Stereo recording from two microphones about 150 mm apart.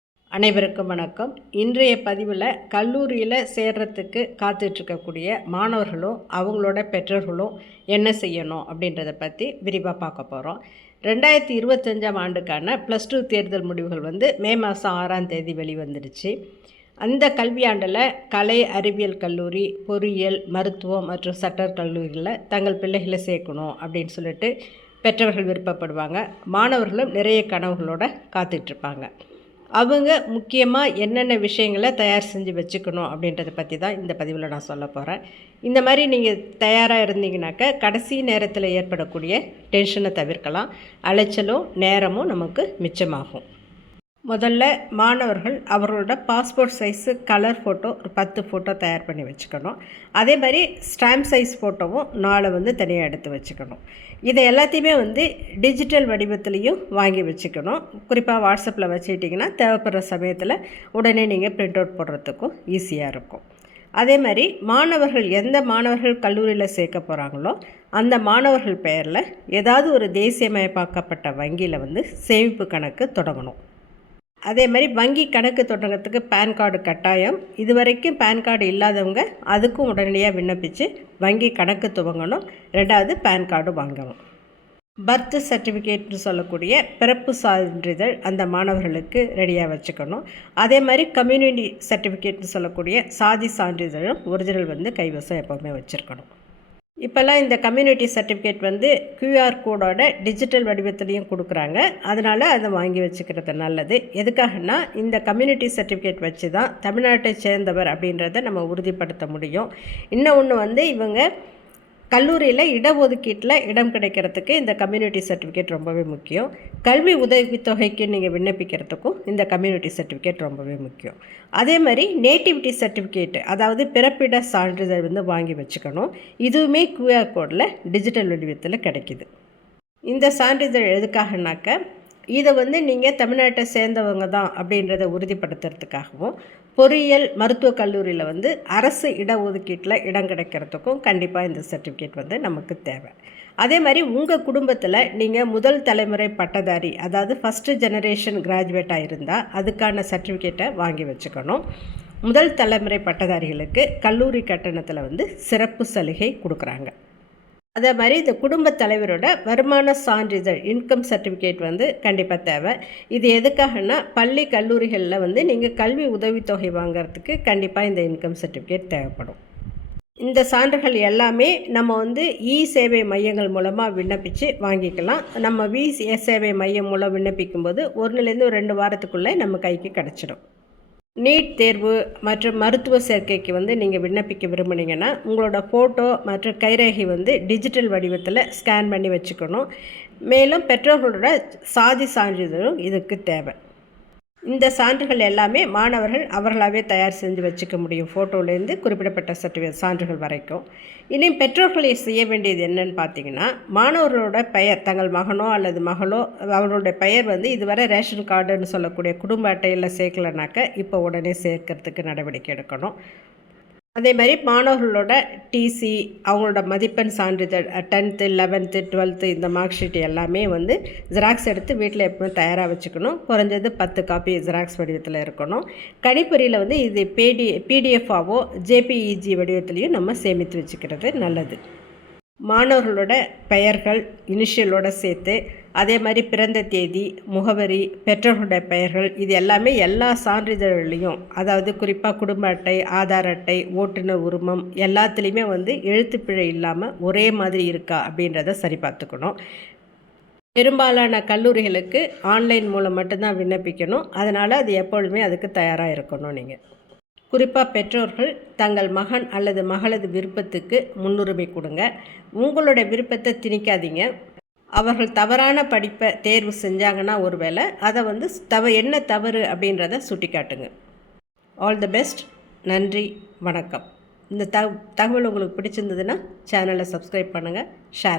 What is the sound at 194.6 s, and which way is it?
A woman's voice, 20° left (ahead or behind).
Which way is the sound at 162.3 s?
25° left (ahead or behind).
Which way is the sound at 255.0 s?
25° left (ahead or behind).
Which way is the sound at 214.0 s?
25° left (ahead or behind).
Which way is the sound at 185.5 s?
20° left (ahead or behind).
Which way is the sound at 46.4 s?
15° left (ahead or behind).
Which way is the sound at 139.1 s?
15° left (ahead or behind).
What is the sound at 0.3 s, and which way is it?
Speech, 5° left (ahead or behind).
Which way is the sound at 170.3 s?
25° left (ahead or behind).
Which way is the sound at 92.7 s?
20° left (ahead or behind).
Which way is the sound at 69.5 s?
15° left (ahead or behind).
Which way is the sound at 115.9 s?
25° left (ahead or behind).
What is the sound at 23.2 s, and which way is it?
A woman's voice, 5° left (ahead or behind).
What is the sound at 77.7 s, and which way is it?
A woman's voice, 15° left (ahead or behind).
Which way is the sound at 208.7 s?
20° left (ahead or behind).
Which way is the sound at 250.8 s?
25° left (ahead or behind).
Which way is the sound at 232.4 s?
25° left (ahead or behind).